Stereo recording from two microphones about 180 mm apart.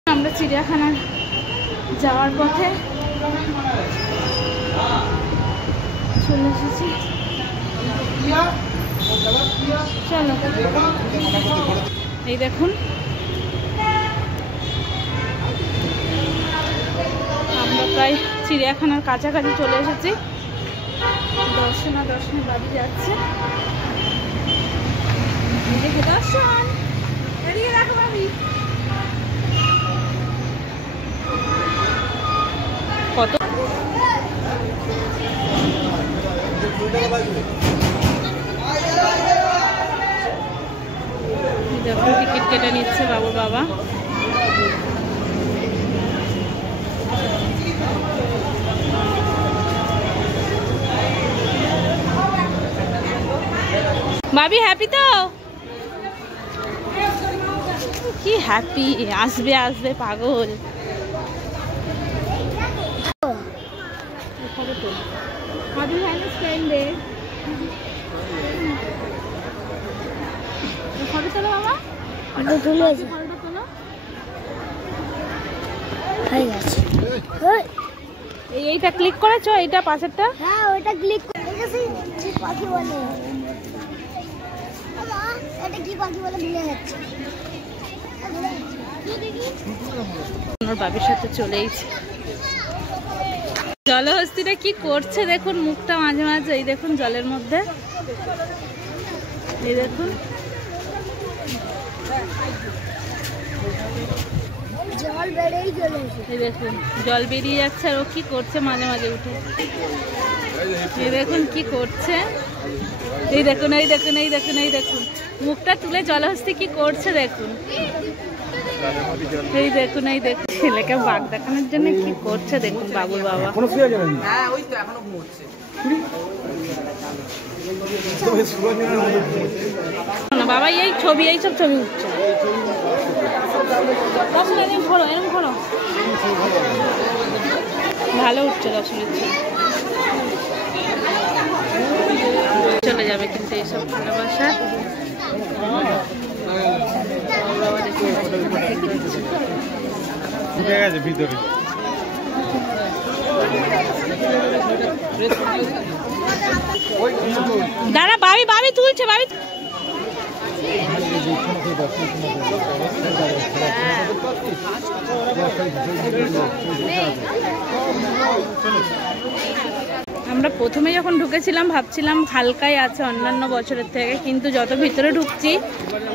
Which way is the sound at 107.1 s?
5° left (ahead or behind).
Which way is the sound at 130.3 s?
Centre (ahead or behind).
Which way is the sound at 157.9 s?
5° right (ahead or behind).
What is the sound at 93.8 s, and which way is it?
Speech, centre (ahead or behind).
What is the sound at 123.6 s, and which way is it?
Speech, 15° right (ahead or behind).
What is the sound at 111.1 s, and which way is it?
A woman's voice, 5° left (ahead or behind).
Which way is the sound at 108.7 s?
35° left (ahead or behind).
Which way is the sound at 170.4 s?
5° right (ahead or behind).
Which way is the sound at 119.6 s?
5° left (ahead or behind).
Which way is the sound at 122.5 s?
5° left (ahead or behind).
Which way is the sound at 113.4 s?
5° left (ahead or behind).